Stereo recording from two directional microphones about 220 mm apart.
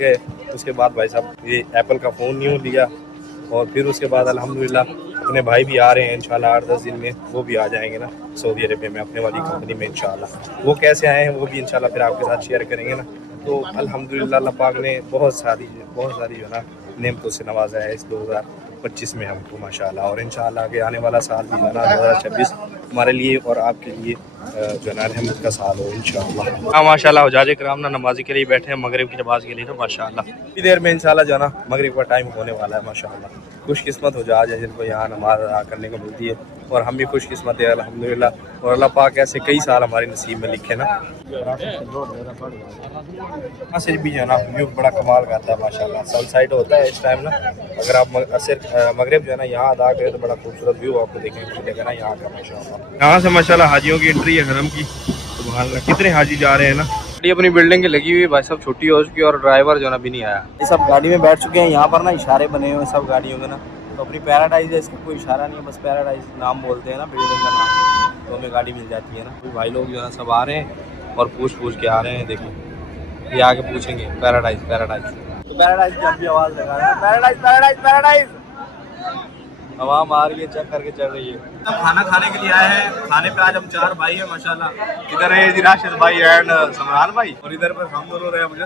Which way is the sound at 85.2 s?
Centre (ahead or behind).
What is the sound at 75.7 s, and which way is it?
Speech, 15° left (ahead or behind).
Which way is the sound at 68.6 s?
15° right (ahead or behind).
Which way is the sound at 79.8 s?
5° right (ahead or behind).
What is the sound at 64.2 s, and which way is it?
Speech, 15° right (ahead or behind).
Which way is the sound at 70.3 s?
5° left (ahead or behind).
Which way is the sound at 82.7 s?
15° right (ahead or behind).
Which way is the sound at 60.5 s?
15° right (ahead or behind).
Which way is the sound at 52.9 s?
Centre (ahead or behind).